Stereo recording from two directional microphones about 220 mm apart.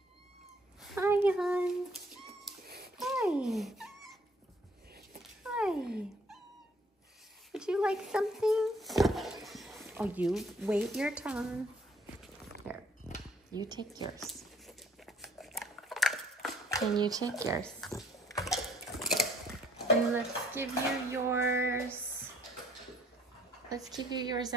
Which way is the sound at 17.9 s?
15° left (ahead or behind).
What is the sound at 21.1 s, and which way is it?
Music, 10° right (ahead or behind).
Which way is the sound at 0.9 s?
10° right (ahead or behind).